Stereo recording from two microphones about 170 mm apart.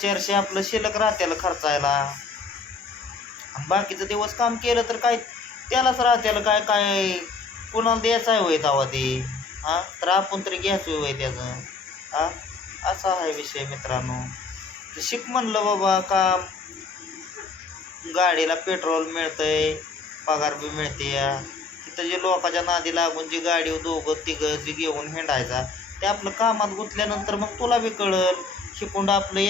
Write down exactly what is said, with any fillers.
चारशे आपलं शिल्लक राहत्याला खर्चायला, आणि बाकीचं दिवस काम केलं तर काय त्यालाच राहत्याला काय काय कुणाला द्यायचं आहे होय तेव्हा ते, हां तर आपण तरी घ्यायचं होय त्याचं, हां असा आहे विषय मित्रांनो. तर शिक म्हणलं बाबा काम, गाडीला पेट्रोल मिळतंय, पगार बी मिळते या, तिथं जे लोकांच्या नादी लागून जी गाडी दोघं तिघं जी घेऊन हिंडायचा ते आपलं कामात गुंतल्यानंतर मग तुला बी कळल शिकून आपलं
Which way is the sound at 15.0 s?
Centre (ahead or behind).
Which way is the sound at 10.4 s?
Centre (ahead or behind).